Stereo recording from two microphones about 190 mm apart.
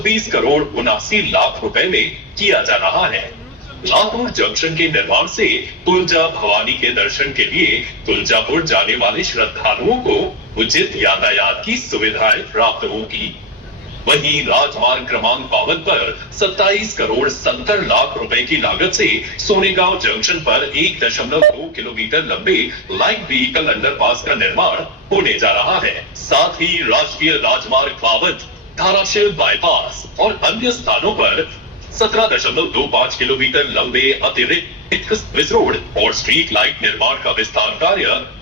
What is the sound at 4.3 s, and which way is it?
A man's voice, 50° right (ahead or behind).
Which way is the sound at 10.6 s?
50° right (ahead or behind).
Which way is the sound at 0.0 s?
50° right (ahead or behind).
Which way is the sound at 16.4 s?
50° right (ahead or behind).